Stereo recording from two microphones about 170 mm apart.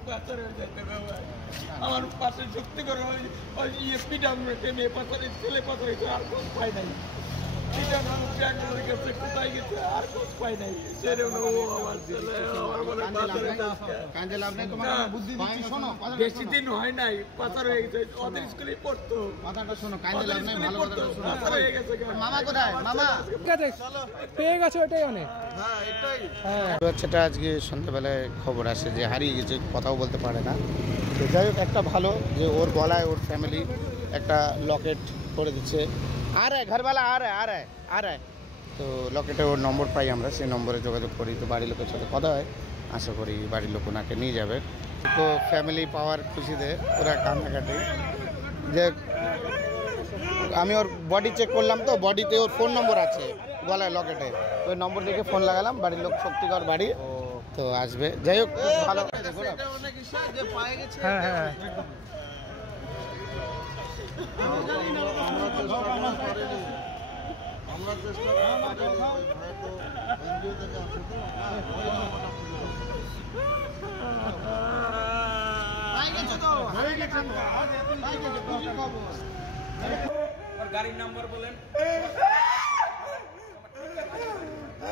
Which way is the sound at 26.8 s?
10° right (ahead or behind).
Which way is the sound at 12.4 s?
25° right (ahead or behind).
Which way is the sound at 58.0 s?
15° right (ahead or behind).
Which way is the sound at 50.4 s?
20° right (ahead or behind).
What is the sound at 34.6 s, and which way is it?
Speech, 35° right (ahead or behind).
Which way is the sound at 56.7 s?
40° right (ahead or behind).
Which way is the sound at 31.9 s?
40° right (ahead or behind).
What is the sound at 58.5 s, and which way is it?
A man's voice, 5° right (ahead or behind).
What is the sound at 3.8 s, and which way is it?
Speech, 30° right (ahead or behind).